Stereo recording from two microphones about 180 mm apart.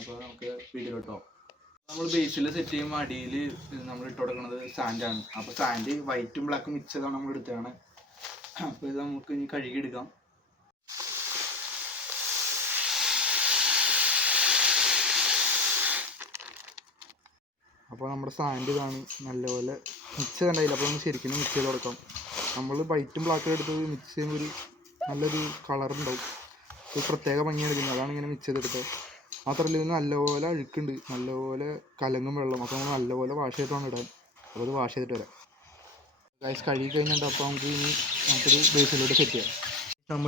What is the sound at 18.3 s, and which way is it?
Speech, 25° right (ahead or behind).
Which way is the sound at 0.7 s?
5° right (ahead or behind).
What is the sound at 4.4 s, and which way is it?
Speech, centre (ahead or behind).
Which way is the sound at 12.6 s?
10° right (ahead or behind).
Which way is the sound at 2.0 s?
Centre (ahead or behind).